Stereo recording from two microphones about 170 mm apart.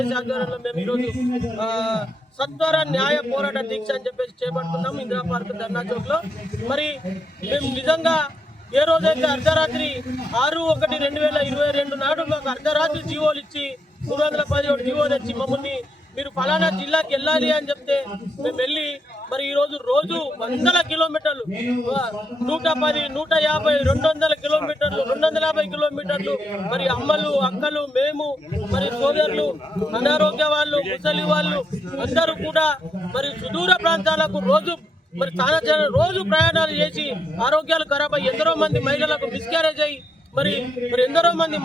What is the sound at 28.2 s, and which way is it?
A man's voice, 35° left (ahead or behind).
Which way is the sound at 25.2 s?
5° left (ahead or behind).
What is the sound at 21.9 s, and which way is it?
A man's voice, 5° left (ahead or behind).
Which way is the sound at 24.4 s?
30° left (ahead or behind).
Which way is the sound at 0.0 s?
5° left (ahead or behind).